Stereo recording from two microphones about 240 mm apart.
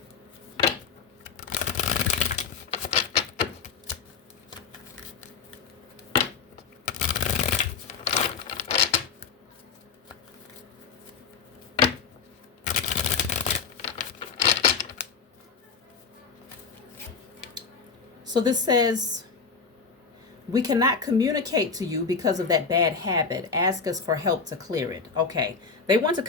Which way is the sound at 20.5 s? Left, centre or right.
Centre.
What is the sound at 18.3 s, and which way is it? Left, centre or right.
A woman's voice, centre.